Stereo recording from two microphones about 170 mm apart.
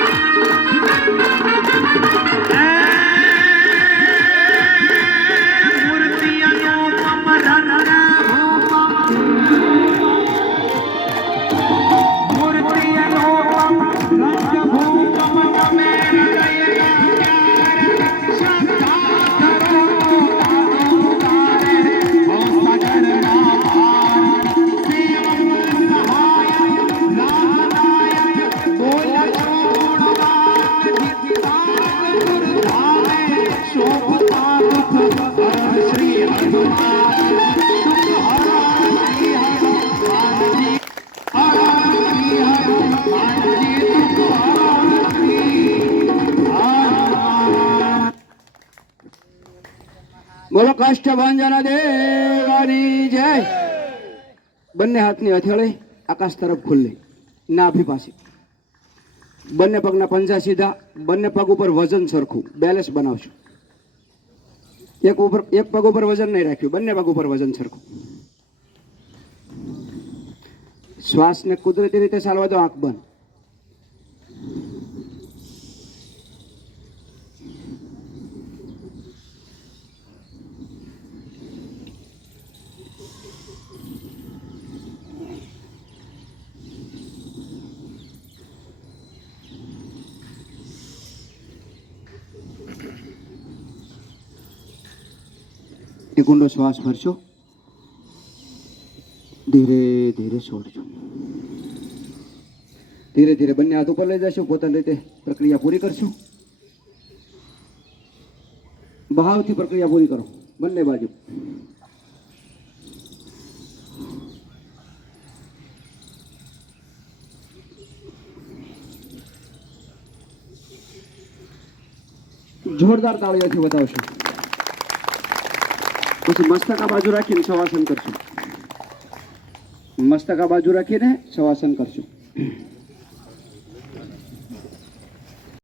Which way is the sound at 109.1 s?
45° left (ahead or behind).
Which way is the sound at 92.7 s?
70° right (ahead or behind).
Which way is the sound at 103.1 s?
60° left (ahead or behind).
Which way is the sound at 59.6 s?
55° left (ahead or behind).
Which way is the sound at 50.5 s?
55° left (ahead or behind).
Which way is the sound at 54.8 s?
55° left (ahead or behind).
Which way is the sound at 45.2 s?
55° left (ahead or behind).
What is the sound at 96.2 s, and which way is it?
A man's voice, 55° left (ahead or behind).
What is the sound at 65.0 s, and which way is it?
A man's voice, 55° left (ahead or behind).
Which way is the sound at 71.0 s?
55° left (ahead or behind).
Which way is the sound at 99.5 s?
35° left (ahead or behind).